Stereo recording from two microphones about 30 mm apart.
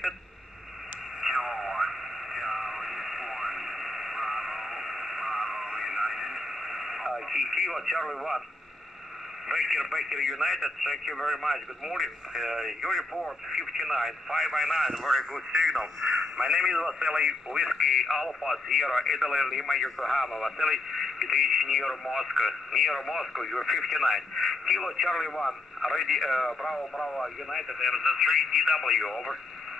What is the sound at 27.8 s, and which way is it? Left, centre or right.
Speech, centre.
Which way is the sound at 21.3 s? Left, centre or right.
Centre.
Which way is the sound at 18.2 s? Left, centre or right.
Centre.